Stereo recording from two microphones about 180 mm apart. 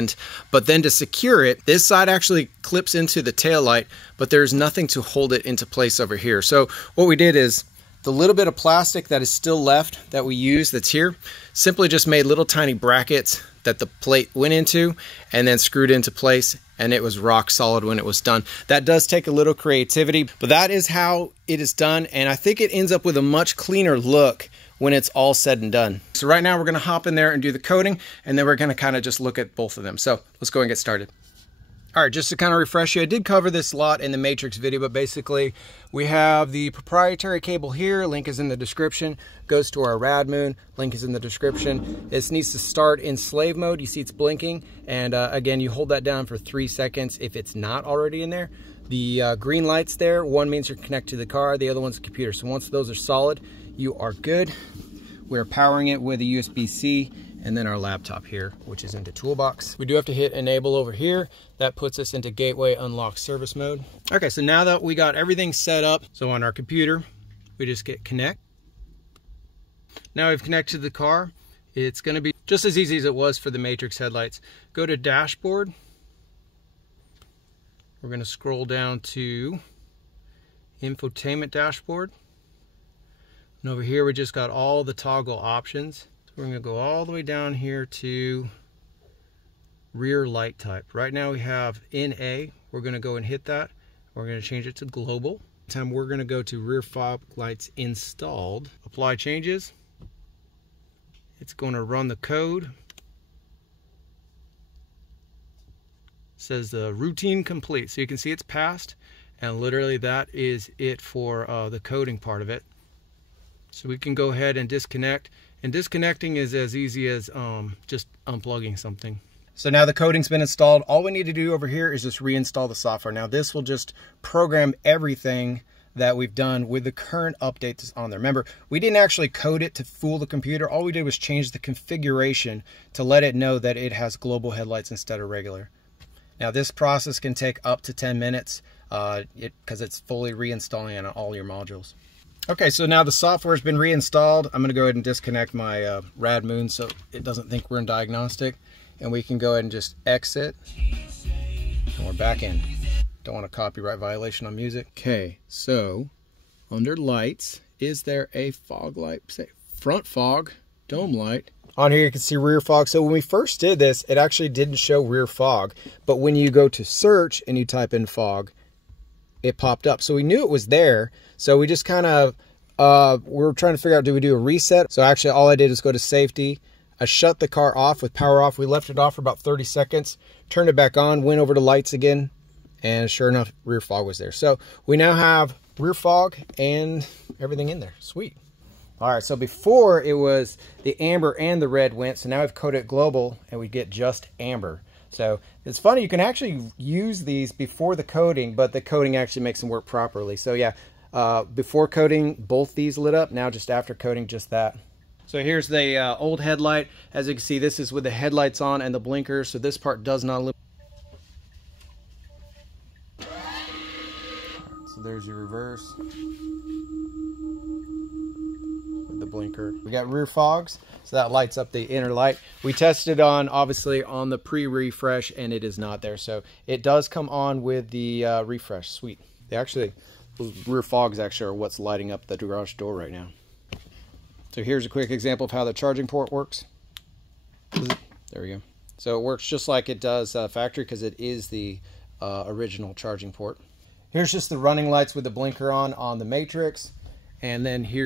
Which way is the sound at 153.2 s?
20° left (ahead or behind).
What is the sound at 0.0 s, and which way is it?
Speech, centre (ahead or behind).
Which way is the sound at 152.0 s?
25° left (ahead or behind).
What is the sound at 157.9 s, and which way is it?
Speech, 55° left (ahead or behind).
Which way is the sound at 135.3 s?
20° left (ahead or behind).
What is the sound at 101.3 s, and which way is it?
Speech, 75° left (ahead or behind).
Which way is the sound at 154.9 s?
55° left (ahead or behind).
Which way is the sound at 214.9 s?
20° right (ahead or behind).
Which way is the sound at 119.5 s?
20° left (ahead or behind).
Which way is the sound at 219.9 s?
25° right (ahead or behind).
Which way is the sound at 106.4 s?
70° left (ahead or behind).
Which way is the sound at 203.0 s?
10° right (ahead or behind).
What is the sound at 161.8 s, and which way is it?
Speech, 15° left (ahead or behind).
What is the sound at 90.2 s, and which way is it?
Speech, 65° left (ahead or behind).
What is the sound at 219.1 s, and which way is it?
Speech, 10° right (ahead or behind).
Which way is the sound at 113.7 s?
70° left (ahead or behind).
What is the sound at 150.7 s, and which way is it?
Music, 10° right (ahead or behind).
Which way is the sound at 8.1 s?
5° left (ahead or behind).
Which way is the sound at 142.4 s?
40° left (ahead or behind).